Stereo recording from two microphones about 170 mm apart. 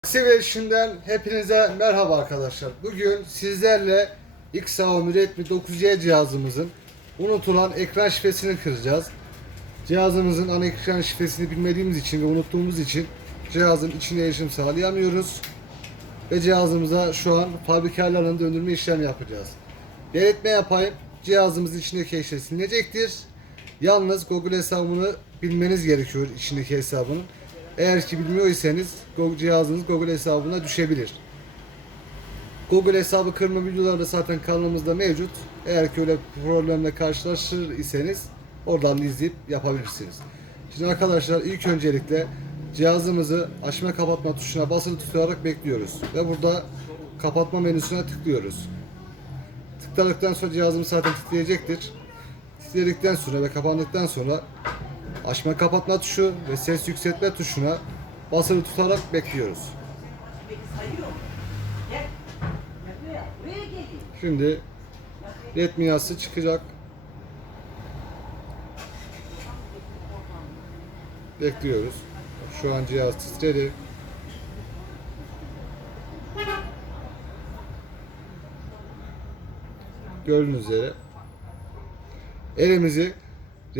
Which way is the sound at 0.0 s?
60° right (ahead or behind).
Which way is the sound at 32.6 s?
65° right (ahead or behind).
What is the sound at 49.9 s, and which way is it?
A man's voice, 65° right (ahead or behind).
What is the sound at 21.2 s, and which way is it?
Speech, 65° right (ahead or behind).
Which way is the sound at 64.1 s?
65° right (ahead or behind).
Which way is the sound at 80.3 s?
65° right (ahead or behind).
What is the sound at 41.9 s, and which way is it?
A man's voice, 65° right (ahead or behind).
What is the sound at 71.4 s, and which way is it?
Speech, 65° right (ahead or behind).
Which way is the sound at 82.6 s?
70° right (ahead or behind).